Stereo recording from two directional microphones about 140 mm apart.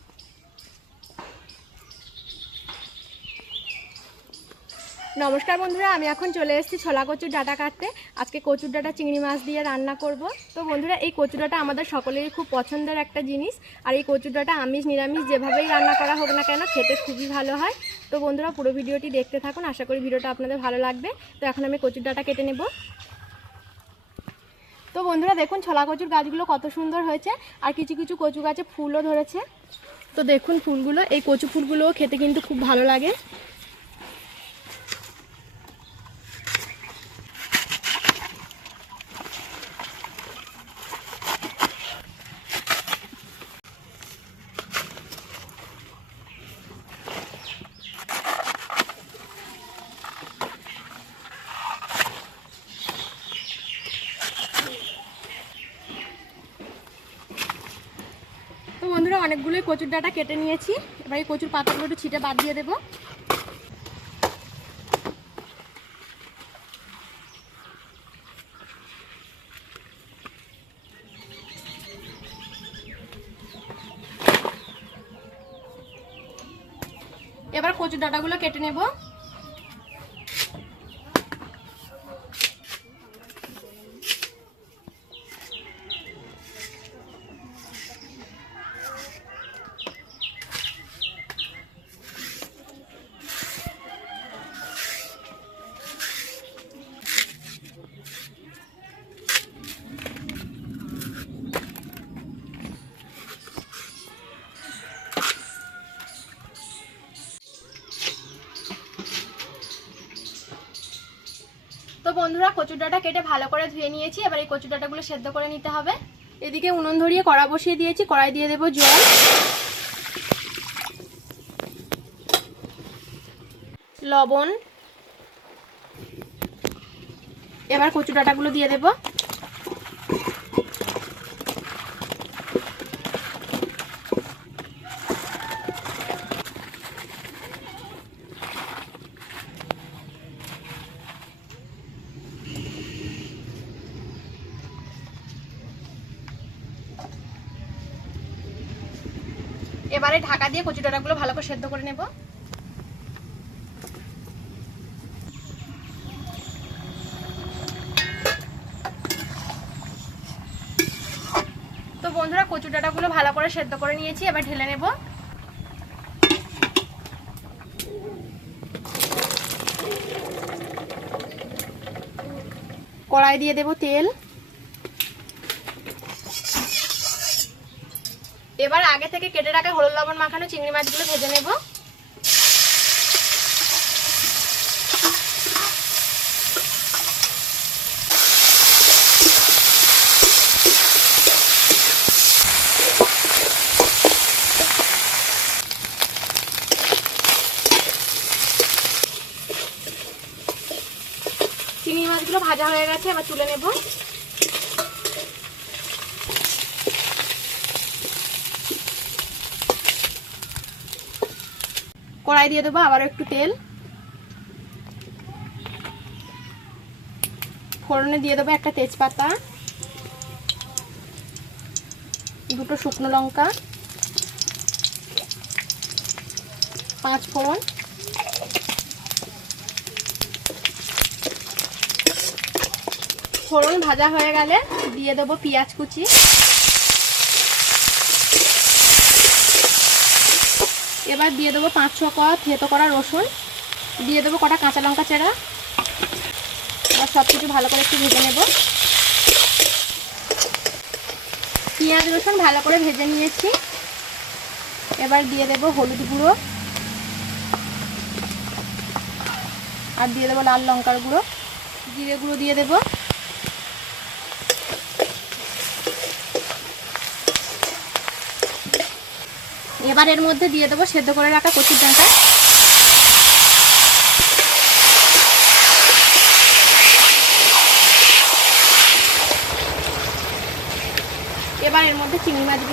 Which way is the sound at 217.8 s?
35° right (ahead or behind).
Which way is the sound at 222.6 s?
25° right (ahead or behind).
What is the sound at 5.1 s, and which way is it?
A woman's voice, centre (ahead or behind).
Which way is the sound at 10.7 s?
15° left (ahead or behind).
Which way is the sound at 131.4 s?
25° left (ahead or behind).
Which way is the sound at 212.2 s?
25° right (ahead or behind).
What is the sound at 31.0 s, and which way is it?
Speech, 90° right.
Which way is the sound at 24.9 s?
5° left (ahead or behind).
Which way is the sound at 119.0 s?
10° left (ahead or behind).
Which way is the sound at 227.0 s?
35° right (ahead or behind).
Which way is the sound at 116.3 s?
25° right (ahead or behind).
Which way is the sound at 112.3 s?
30° left (ahead or behind).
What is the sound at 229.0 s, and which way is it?
Fire, 5° right (ahead or behind).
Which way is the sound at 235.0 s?
60° right (ahead or behind).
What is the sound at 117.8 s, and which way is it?
A woman's voice, 30° right (ahead or behind).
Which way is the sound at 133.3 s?
35° left (ahead or behind).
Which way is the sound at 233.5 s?
40° right (ahead or behind).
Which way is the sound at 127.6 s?
20° right (ahead or behind).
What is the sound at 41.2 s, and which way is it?
Wood, 5° left (ahead or behind).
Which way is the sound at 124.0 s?
45° right (ahead or behind).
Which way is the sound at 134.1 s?
25° left (ahead or behind).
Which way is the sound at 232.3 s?
5° left (ahead or behind).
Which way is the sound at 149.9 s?
5° left (ahead or behind).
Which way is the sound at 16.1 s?
Centre (ahead or behind).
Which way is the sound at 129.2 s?
20° left (ahead or behind).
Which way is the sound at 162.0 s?
5° left (ahead or behind).